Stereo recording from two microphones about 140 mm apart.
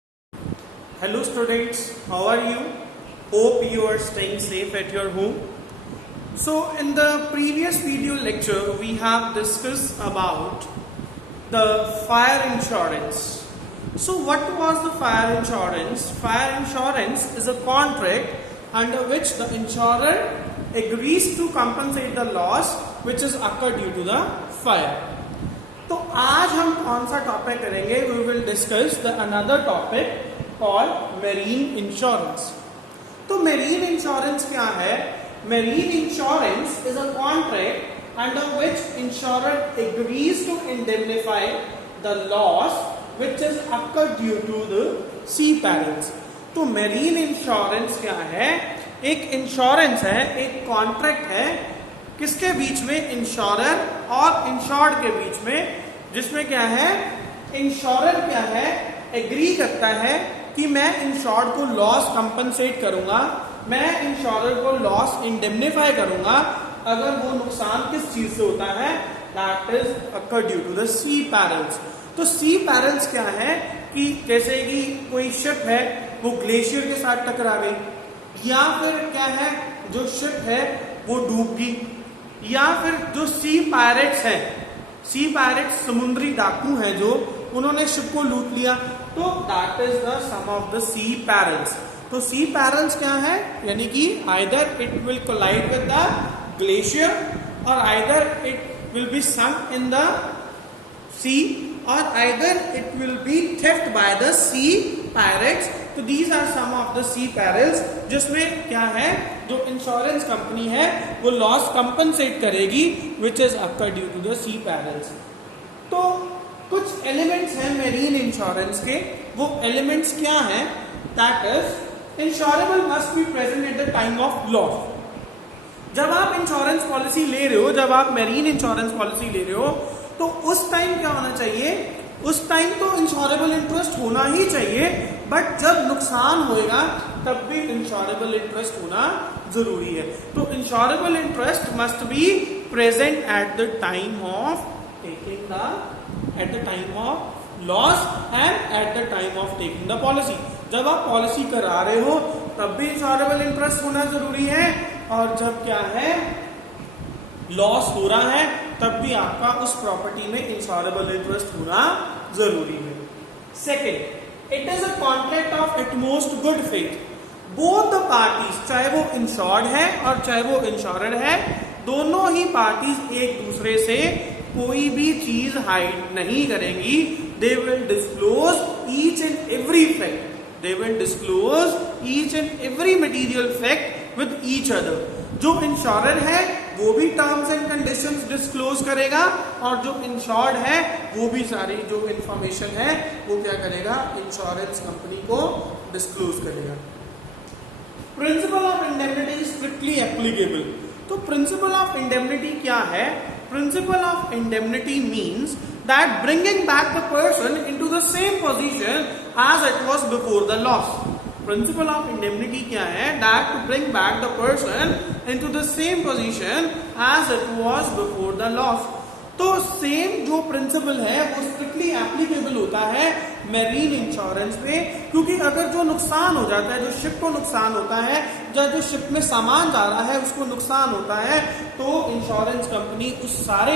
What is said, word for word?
Hello students, how are you? Hope you are staying safe at your home. So in the previous video lecture we have discussed about the fire insurance. So what was the fire insurance? Fire insurance is a contract under which the insurer agrees to compensate the loss which is occurred due to the fire. तो आज हम कौन सा topic करेंगे? We will discuss the another topic called marine insurance. तो marine insurance क्या है? Marine insurance is a contract under which insurer agrees to indemnify the loss which is occurred due to the sea perils. तो marine insurance क्या है? एक insurance है, एक contract है किसके बीच में? इंश्योरर और इंश्योर्ड के बीच में, जिसमें क्या है, इंश्योरर क्या है, एग्री करता है कि मैं इंश्योर्ड को लॉस कंपनसेट करूंगा, मैं इंश्योरर को लॉस इंडेमनिफाई करूंगा अगर वो नुकसान किस चीज से होता है, that is occur due to the C parallels. तो सी पैरल्स क्या है कि जैसे कि कोई शिप है वो ग्लेशियर के साथ टकरा गई, या फिर क्या है जो शिप है वो डूब गई, या फिर जो सी पायरेट्स हैं, सी पायरेट्स समुद्री डाकू हैं जो उन्होंने शिप को लूट लिया, तो that is the some of the C parallels. तो सी पैरल्स क्या है? यानी कि either it will collide with the glacier और either it will be सunk in the सी और either it will be theft by the C pirates. तो these are some of the C parallels जिसमें क्या है, जो इंश्योरेंस कंपनी है वो loss compensate करेगी which is occur due to the C parallels. तो कुछ एलिमेंट्स हैं मेरीन इंश्योरेंस के, वो एलिमेंट्स क्या हैं? That is insurable must be present at the time of loss. जब आप इंश्योरेंस पॉलिसी ले रहे हो, जब आप मेरीन इंश्योरेंस पॉलिसी ले रहे हो, तो उस टाइम क्या होना चाहिए? उस टाइम तो इंश्योरेबल इंटरेस्ट होना ही चाहिए, बट जब नुकसान होएगा तब भी इंश्योरेबल इंटरेस्ट होना जरूरी है. तो insurable interest must be present at the time of taking the at the time of loss and at the time of taking the policy. जब आप पॉलिसी करा रहे हो तब भी इंश्योरेबल इंटरेस्ट होना जरूरी है, और जब क्या है लॉस हो रहा है तब भी आपका उस प्रॉपर्टी में इंश्योरेबल इंटरेस्ट होना जरूरी है. Second, it is a contract of at most good faith. Both the parties, चाहे वो इंश्योर्ड है और चाहे वो इंश्योरर है, दोनों ही पार्टीज एक दूसरे से कोई भी चीज हाइड नहीं करेंगी. They will disclose each and every fact, they will disclose each and every material fact with each other. जो इंश्योरर है वो भी टर्म्स एंड कंडीशंस डिस्क्लोज करेगा, और जो इंश्योर्ड है वो भी सारी जो इंफॉर्मेशन है वो क्या करेगा, इंश्योरेंस कंपनी को डिस्क्लोज करेगा. Principle of indemnity strictly applicable. तो प्रिंसिपल ऑफ इंडेमनिटी क्या है? Principle of indemnity means that bringing back the person into the same position as it was before the loss. Principle of indemnity क्या है? That to bring back the person into the same position as it was before the loss. तो same जो principal है वो strictly applicable होता है marine insurance पे, क्योंकि अगर जो नुकसान हो जाता है, जो शिप को नुकसान होता है, जब जो शिप में सामान जा रहा है उसको नुकसान होता है, तो इंश्योरेंस कंपनी उस सारे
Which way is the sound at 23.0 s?
30° right (ahead or behind).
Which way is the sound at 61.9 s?
35° right (ahead or behind).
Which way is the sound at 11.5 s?
20° left (ahead or behind).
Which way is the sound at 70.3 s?
20° right (ahead or behind).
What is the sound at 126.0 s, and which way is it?
Speech, 15° right (ahead or behind).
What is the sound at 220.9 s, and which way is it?
A woman's voice, 35° right (ahead or behind).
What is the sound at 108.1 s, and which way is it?
Speech, 70° right (ahead or behind).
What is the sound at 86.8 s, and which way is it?
A woman's voice, 30° right (ahead or behind).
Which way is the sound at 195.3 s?
25° right (ahead or behind).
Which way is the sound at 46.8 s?
20° right (ahead or behind).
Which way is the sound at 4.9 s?
5° right (ahead or behind).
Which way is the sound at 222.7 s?
45° right (ahead or behind).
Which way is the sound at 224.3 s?
20° right (ahead or behind).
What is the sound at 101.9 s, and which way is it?
A woman's voice, 90° right.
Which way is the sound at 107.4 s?
85° right.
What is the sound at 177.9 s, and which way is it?
A man's voice, 15° right (ahead or behind).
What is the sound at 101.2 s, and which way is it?
A woman's voice, 75° right (ahead or behind).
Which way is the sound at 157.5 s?
45° right (ahead or behind).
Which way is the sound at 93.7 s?
30° right (ahead or behind).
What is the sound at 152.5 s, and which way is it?
A man's voice, 15° right (ahead or behind).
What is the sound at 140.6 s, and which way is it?
A man's voice, 10° right (ahead or behind).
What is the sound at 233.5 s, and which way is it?
Speech, 45° right (ahead or behind).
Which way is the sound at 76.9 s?
30° right (ahead or behind).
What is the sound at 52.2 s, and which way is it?
A woman's voice, centre (ahead or behind).